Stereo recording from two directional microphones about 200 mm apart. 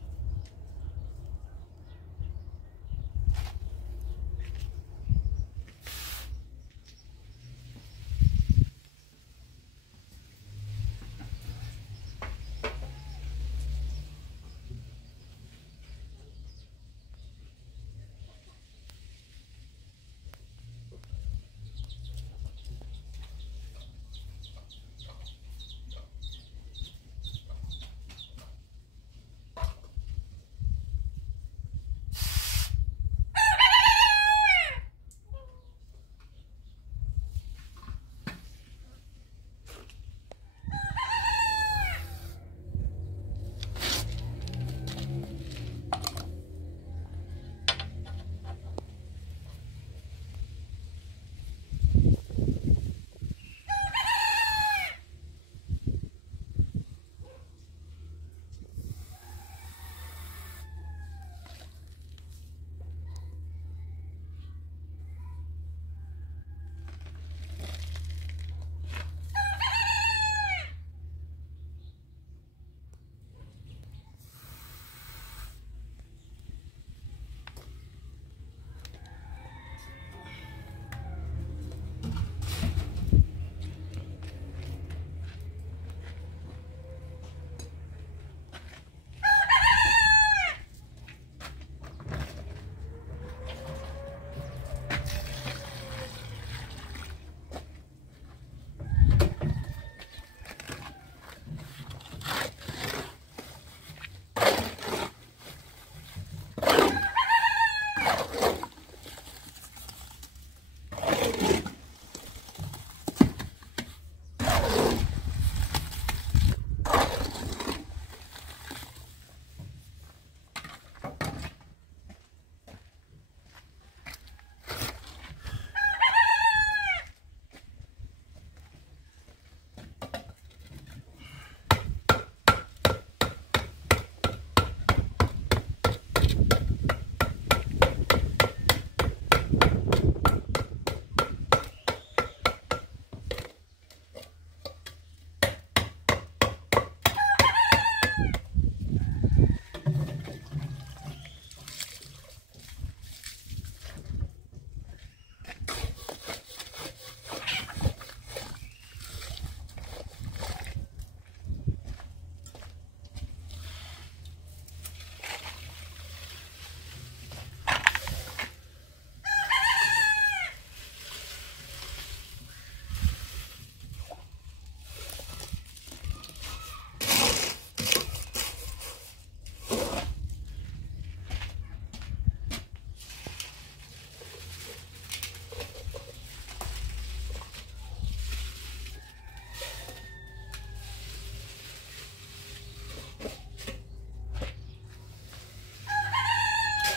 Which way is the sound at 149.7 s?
Centre (ahead or behind).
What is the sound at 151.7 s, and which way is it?
Splash, 5° left (ahead or behind).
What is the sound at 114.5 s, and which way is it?
Zipper, centre (ahead or behind).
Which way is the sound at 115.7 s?
5° left (ahead or behind).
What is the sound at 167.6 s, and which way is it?
Dog, centre (ahead or behind).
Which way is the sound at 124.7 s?
5° left (ahead or behind).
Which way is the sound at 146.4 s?
5° left (ahead or behind).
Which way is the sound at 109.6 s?
15° right (ahead or behind).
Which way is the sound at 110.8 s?
40° right (ahead or behind).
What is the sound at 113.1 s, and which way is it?
Horse, centre (ahead or behind).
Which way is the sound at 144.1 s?
5° left (ahead or behind).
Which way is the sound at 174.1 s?
15° left (ahead or behind).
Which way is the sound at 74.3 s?
15° left (ahead or behind).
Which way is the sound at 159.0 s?
Centre (ahead or behind).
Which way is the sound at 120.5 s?
Centre (ahead or behind).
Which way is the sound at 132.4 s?
Centre (ahead or behind).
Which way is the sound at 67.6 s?
20° right (ahead or behind).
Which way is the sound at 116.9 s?
5° right (ahead or behind).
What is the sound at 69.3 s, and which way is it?
Chicken, 45° right (ahead or behind).